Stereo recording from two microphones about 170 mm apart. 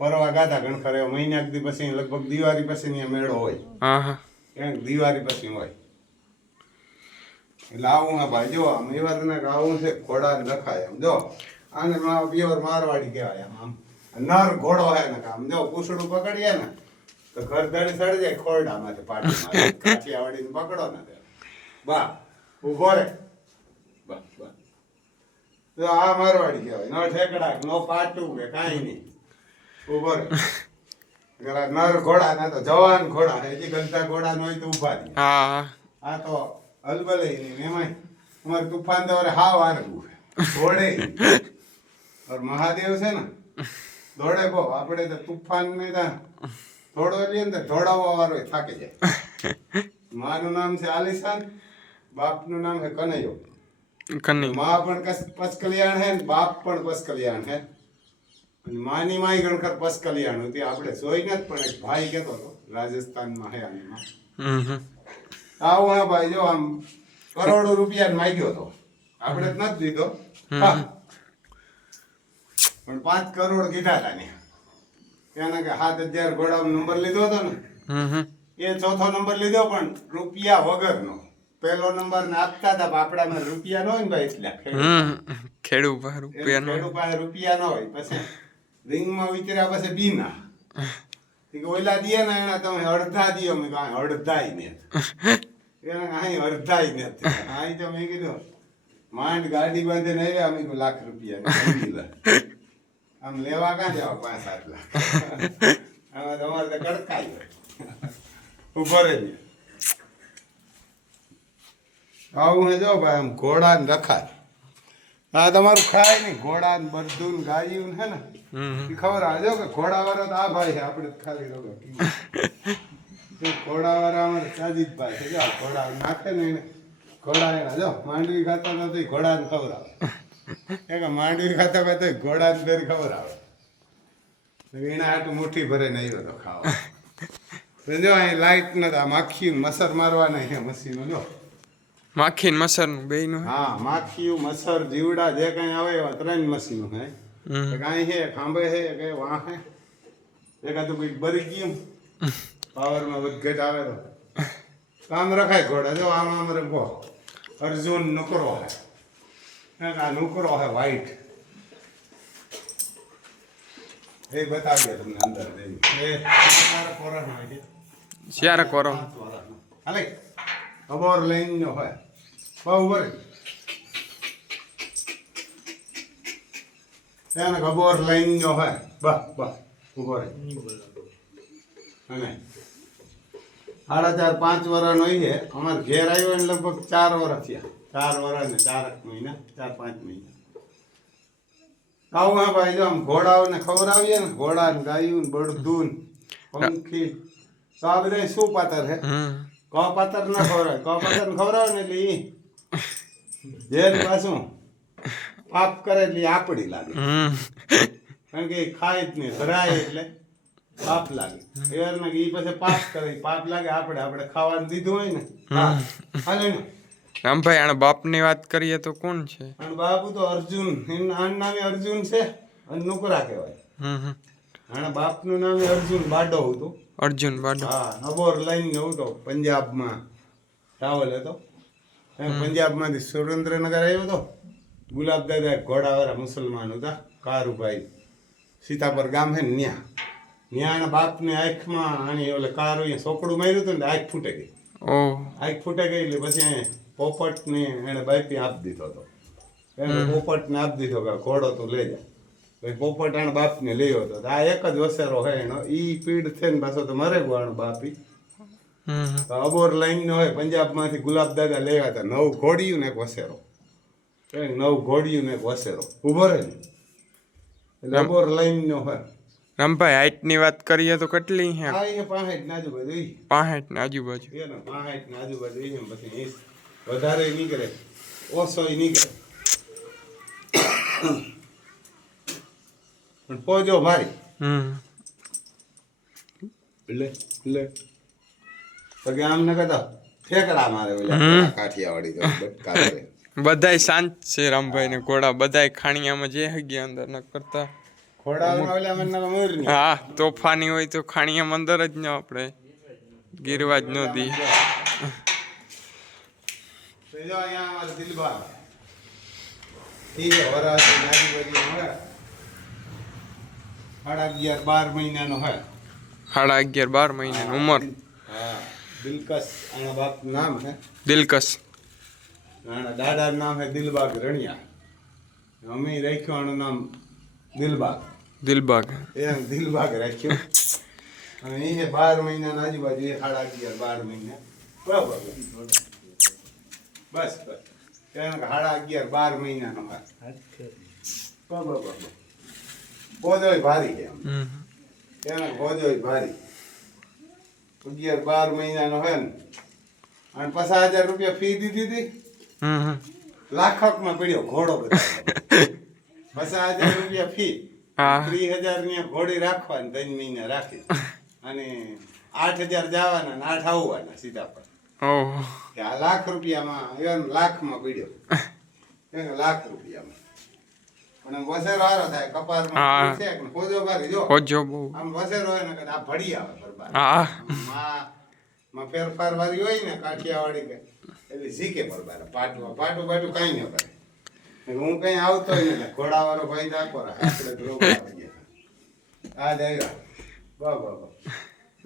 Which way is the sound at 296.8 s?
30° left (ahead or behind).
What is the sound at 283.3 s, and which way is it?
Speech, 5° left (ahead or behind).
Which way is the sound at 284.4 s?
15° right (ahead or behind).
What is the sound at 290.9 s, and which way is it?
A man's voice, 5° right (ahead or behind).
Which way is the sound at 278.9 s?
5° right (ahead or behind).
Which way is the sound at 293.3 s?
5° left (ahead or behind).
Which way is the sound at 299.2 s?
50° right (ahead or behind).